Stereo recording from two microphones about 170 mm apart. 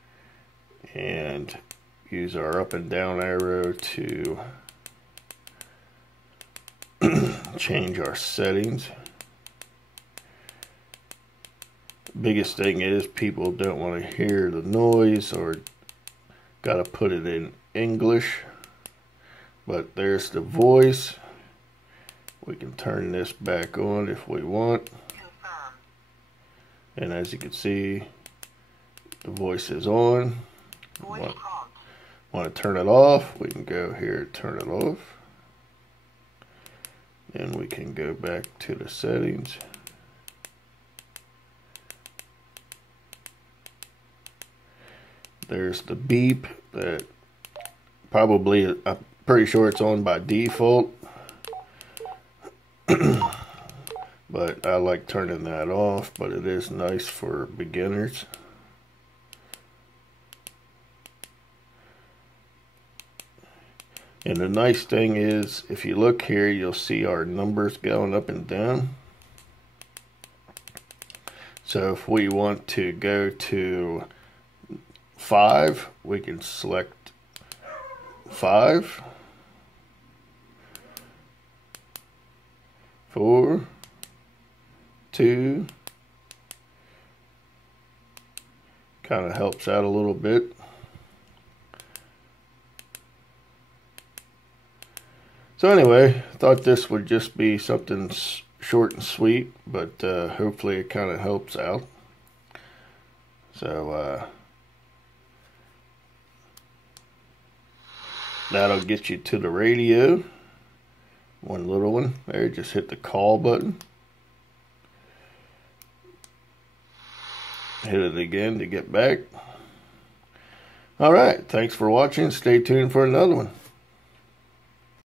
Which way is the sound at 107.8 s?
20° right (ahead or behind).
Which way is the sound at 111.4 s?
Centre (ahead or behind).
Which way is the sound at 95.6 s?
Centre (ahead or behind).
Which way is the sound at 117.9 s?
5° right (ahead or behind).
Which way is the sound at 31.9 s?
5° right (ahead or behind).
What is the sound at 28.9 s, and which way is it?
Typing, 15° right (ahead or behind).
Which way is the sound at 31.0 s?
15° right (ahead or behind).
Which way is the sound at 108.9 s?
Centre (ahead or behind).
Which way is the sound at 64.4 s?
5° right (ahead or behind).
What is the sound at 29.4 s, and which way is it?
Speech, 5° right (ahead or behind).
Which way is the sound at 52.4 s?
Centre (ahead or behind).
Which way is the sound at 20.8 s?
5° right (ahead or behind).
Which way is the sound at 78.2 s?
Centre (ahead or behind).